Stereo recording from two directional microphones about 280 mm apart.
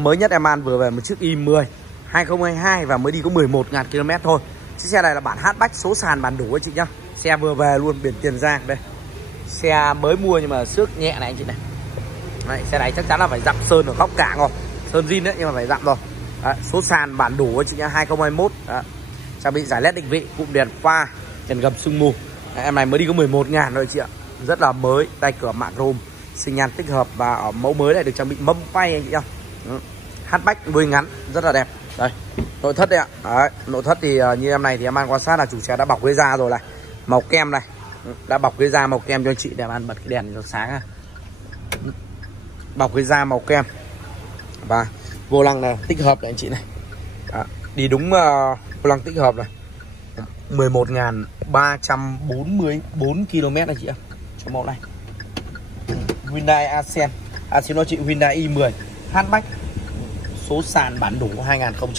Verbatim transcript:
Mới nhất em An vừa về một chiếc i mười hai không hai hai và mới đi có mười một nghìn ki lô mét thôi. Chiếc xe này là bản hatchback, số sàn bản đủ anh chị nhá. Xe vừa về luôn, biển Tiền Giang đây. Xe mới mua nhưng mà xước nhẹ này anh chị này. Đấy, xe này chắc chắn là phải dặm sơn ở góc cảng rồi. Sơn zin đấy nhưng mà phải dặm rồi. Đấy, số sàn bản đủ anh chị nhá, hai không hai mốt. Đấy, trang bị giải led định vị, cụm đèn pha, đèn gầm sương mù. Đấy, em này mới đi có mười một nghìn rồi chị ạ. Rất là mới, tay cửa mạ chrome, xi nhan tích hợp và ở mẫu mới này được trang bị mâm phay anh chị nhá. Hatchback đuôi ngắn rất là đẹp. Đây, nội thất đây ạ. Đấy, nội thất thì uh, như em này thì em An quan sát là chủ xe đã bọc ghế da rồi này. Màu kem này. Đã bọc ghế da màu kem cho anh chị để em An bật cái đèn cho sáng à. Bọc ghế da màu kem. Và vô lăng này tích hợp này anh chị này. Đó, đi đúng uh, vô lăng tích hợp này. mười một nghìn ba trăm bốn mươi bốn ki lô mét này chị ạ. Cho mẫu này. Hyundai Accent. À xin lỗi chị, Hyundai i mười hatchback. Số sàn bản đủ hai nghìn không trăm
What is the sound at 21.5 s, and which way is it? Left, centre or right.
A man's voice, centre.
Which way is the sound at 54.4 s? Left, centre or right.
Left.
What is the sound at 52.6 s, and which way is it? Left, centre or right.
Speech, left.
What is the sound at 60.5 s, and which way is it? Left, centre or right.
Speech, left.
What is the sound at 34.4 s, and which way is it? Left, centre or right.
A man's voice, centre.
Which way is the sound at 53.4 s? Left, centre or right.
Left.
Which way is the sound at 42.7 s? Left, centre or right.
Centre.